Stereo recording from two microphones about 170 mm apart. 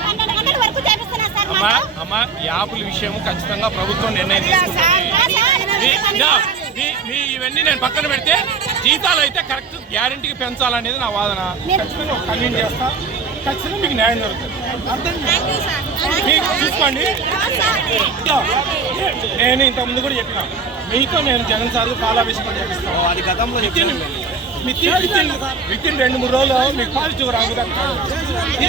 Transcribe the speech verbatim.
అమ్మా అమ్మా యాప్ల విషయం ఖచ్చితంగా ప్రభుత్వం నిర్ణయం తీసుకుంటుంది. మీ ఇవన్నీ నేను పక్కన పెడితే జీతాలు అయితే కరెక్ట్ గ్యారెంటీకి పెంచాలనేది నా వాదన. ఖచ్చితంగా కన్వీన్ చేస్తా, ఖచ్చితంగా మీకు న్యాయం జరుగుతుంది. చూసుకోండి, నేను ఇంతకుముందు కూడా చెప్పిన మీతో నేను జగన్ సార్లు పాలాభిషేకం చేపిస్తాను. అది గతంలో విత్ ఇన్ రెండు మూడు రోజులు మీకు పాజిటివ్ రాదు.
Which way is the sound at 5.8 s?
5° left (ahead or behind).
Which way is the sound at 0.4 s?
30° right (ahead or behind).